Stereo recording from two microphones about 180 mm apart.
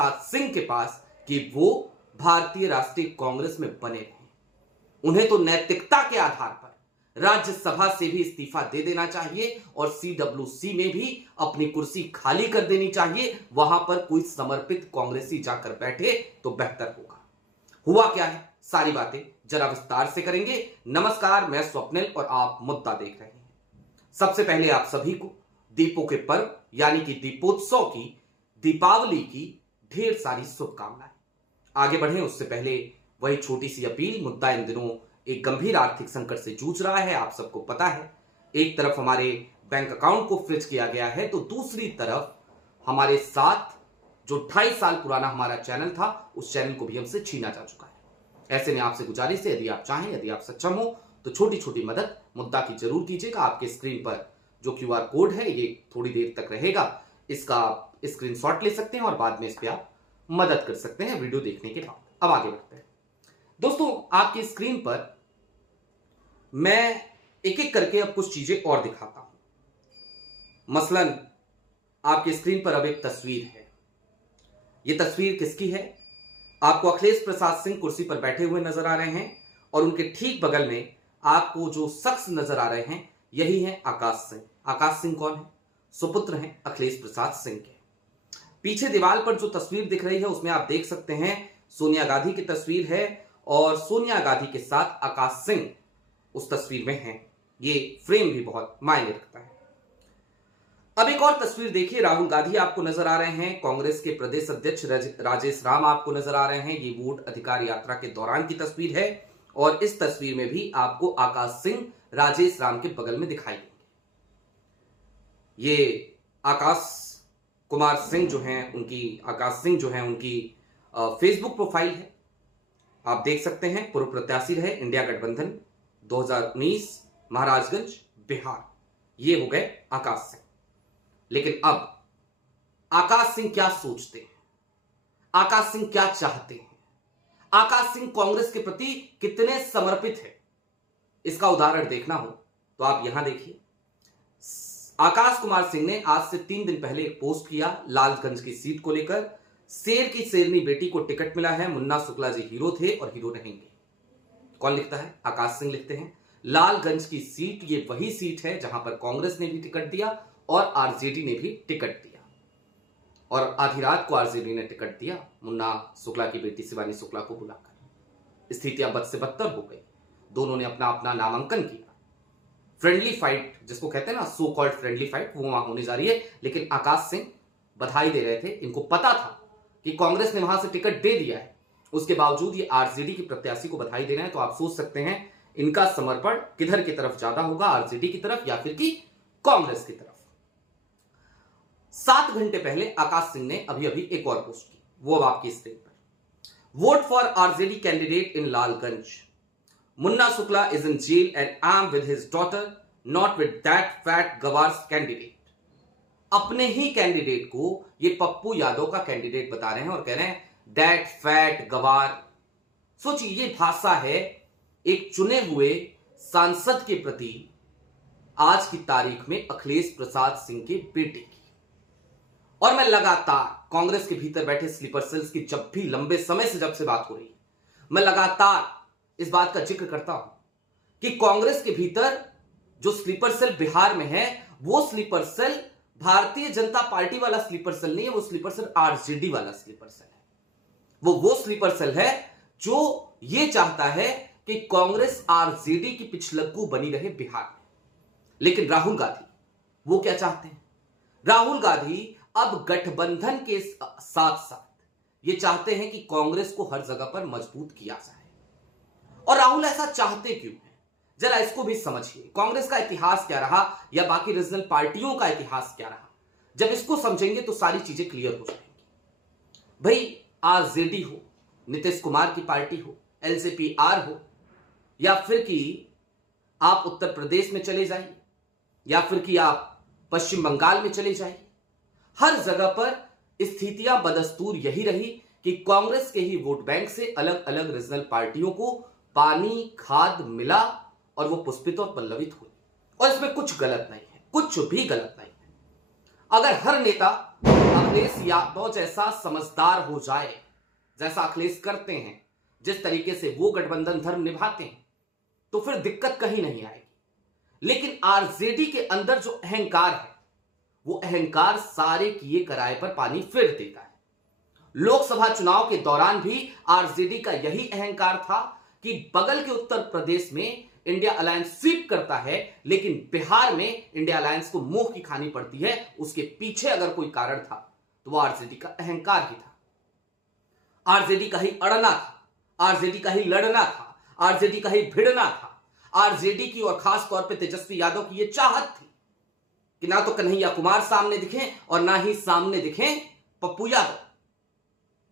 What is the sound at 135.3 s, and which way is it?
A woman's voice, 15° right (ahead or behind).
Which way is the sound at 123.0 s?
15° right (ahead or behind).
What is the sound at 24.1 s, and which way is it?
Speech, 15° right (ahead or behind).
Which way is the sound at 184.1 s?
15° right (ahead or behind).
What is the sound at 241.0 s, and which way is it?
Speech, 15° right (ahead or behind).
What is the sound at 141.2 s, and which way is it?
Speech, 15° right (ahead or behind).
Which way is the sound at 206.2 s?
15° right (ahead or behind).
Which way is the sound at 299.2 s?
15° right (ahead or behind).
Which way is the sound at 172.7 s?
15° right (ahead or behind).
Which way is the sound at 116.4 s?
15° right (ahead or behind).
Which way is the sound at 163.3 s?
15° right (ahead or behind).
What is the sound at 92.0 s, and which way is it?
Speech, 15° right (ahead or behind).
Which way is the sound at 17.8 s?
15° right (ahead or behind).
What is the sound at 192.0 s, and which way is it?
Speech, 15° right (ahead or behind).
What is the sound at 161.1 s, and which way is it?
Speech, 15° right (ahead or behind).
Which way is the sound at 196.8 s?
15° right (ahead or behind).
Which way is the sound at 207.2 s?
15° right (ahead or behind).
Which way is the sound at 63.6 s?
10° right (ahead or behind).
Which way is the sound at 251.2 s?
15° right (ahead or behind).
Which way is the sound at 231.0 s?
15° right (ahead or behind).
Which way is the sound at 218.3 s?
15° right (ahead or behind).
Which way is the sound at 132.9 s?
15° right (ahead or behind).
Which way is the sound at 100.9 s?
15° right (ahead or behind).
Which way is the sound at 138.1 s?
15° right (ahead or behind).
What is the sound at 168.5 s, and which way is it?
Speech, 15° right (ahead or behind).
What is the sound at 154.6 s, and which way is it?
Speech, 15° right (ahead or behind).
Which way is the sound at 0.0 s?
15° right (ahead or behind).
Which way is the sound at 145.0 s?
15° right (ahead or behind).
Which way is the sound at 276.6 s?
15° right (ahead or behind).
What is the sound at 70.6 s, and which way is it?
Speech, 15° right (ahead or behind).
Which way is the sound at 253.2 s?
15° right (ahead or behind).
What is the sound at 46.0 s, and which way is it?
Speech, 15° right (ahead or behind).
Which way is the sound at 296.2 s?
15° right (ahead or behind).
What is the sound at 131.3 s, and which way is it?
Speech, 15° right (ahead or behind).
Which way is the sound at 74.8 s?
15° right (ahead or behind).